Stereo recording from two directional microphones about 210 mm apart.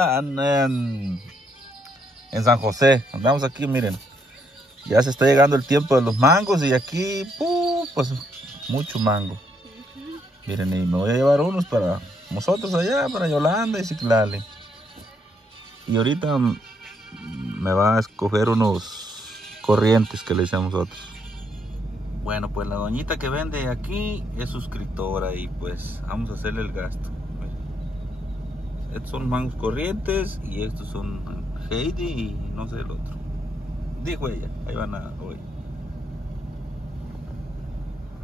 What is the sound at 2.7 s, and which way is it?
Speech, 15° right (ahead or behind).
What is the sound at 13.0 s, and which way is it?
Speech, centre (ahead or behind).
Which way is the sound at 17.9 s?
Centre (ahead or behind).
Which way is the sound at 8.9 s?
15° right (ahead or behind).